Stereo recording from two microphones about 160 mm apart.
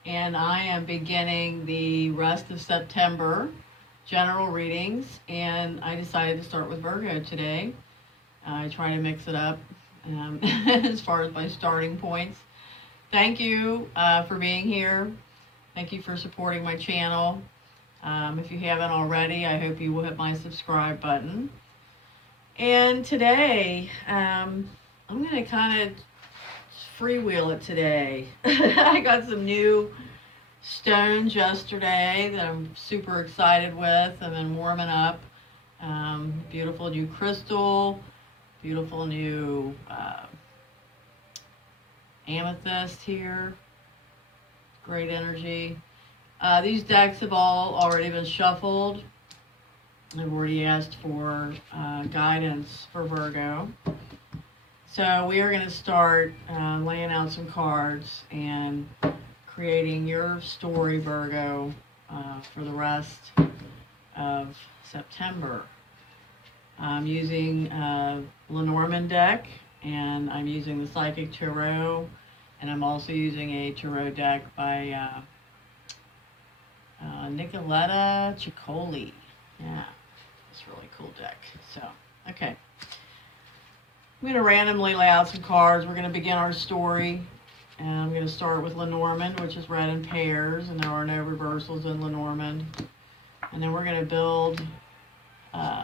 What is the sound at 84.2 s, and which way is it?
Speech, 45° left (ahead or behind).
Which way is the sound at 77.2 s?
45° left (ahead or behind).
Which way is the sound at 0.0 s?
40° left (ahead or behind).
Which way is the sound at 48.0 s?
40° left (ahead or behind).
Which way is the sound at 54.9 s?
45° left (ahead or behind).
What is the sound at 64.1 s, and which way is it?
Speech, 45° left (ahead or behind).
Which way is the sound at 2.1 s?
45° left (ahead or behind).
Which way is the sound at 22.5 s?
45° left (ahead or behind).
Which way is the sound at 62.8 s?
45° left (ahead or behind).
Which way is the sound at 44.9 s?
40° left (ahead or behind).